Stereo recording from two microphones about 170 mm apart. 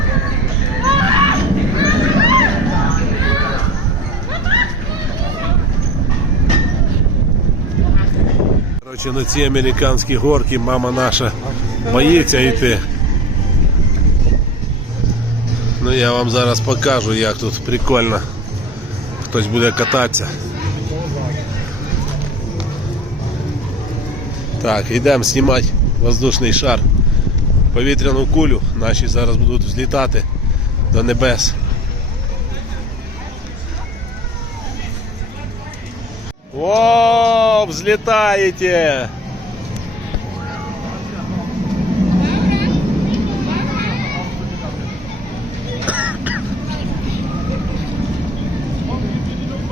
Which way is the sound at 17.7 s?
15° right (ahead or behind).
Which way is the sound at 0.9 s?
30° right (ahead or behind).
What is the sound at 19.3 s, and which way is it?
Speech, 10° right (ahead or behind).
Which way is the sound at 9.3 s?
5° right (ahead or behind).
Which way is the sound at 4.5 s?
30° right (ahead or behind).